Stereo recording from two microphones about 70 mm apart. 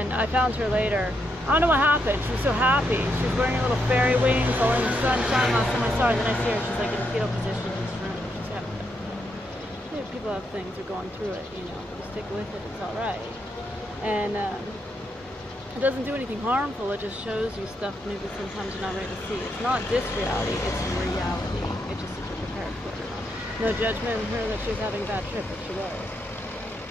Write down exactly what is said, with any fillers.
And I found her later. I don't know what happened. She was so happy. She was wearing her little fairy wings all in the sunshine. Last time I saw her, then I see her, she's like in a fetal position in this room. She's happy. You know, people have things, they're going through it, you know. You stick with it, it's all right. And um, it doesn't do anything harmful. It just shows you stuff maybe sometimes you're not ready to see. It's not dis-reality, it's reality. It's just to be prepared for it. No judgment on her that she was having a bad trip, but she was.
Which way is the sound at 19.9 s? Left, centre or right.
Centre.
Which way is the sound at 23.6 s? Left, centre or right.
Right.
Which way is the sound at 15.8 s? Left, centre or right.
Right.